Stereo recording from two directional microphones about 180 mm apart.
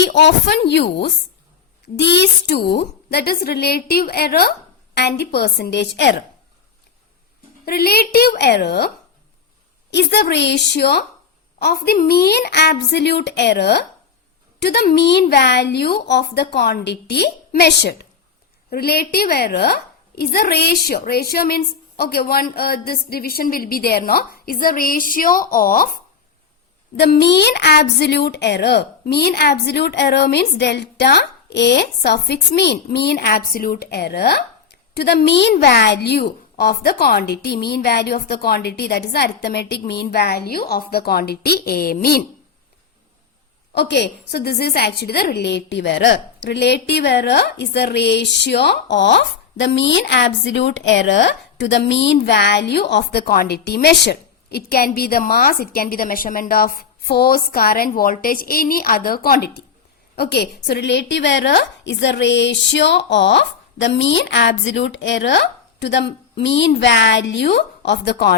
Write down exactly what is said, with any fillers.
We often use these two, that is relative error and the percentage error. Relative error is the ratio of the mean absolute error to the mean value of the quantity measured. Relative error is the ratio. Ratio means, okay, one uh, this division will be there, no? Is the ratio of the mean absolute error. Mean absolute error means delta A suffix mean. Mean absolute error to the mean value of the quantity. Mean value of the quantity, that is the arithmetic mean value of the quantity A mean. Okay, so this is actually the relative error. Relative error is the ratio of the mean absolute error to the mean value of the quantity measured. It can be the mass, it can be the measurement of force, current, voltage, any other quantity. Okay, so relative error is the ratio of the mean absolute error to the mean value of the quantity.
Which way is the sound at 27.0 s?
65° left (ahead or behind).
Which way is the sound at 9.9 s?
65° left (ahead or behind).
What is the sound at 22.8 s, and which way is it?
A woman's voice, 60° left (ahead or behind).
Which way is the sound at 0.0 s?
75° left (ahead or behind).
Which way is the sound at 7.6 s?
60° left (ahead or behind).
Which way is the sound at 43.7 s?
70° left (ahead or behind).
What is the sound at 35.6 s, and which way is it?
A woman's voice, 65° left (ahead or behind).